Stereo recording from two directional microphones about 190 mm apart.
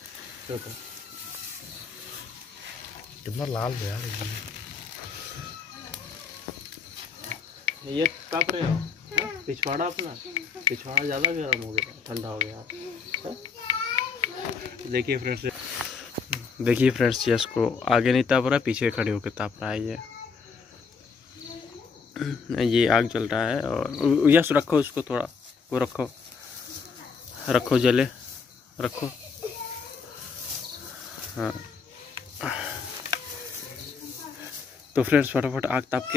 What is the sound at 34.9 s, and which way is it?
Speech, 5° right (ahead or behind).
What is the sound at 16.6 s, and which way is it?
Speech, 5° right (ahead or behind).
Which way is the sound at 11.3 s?
30° right (ahead or behind).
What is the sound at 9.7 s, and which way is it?
Speech, 35° right (ahead or behind).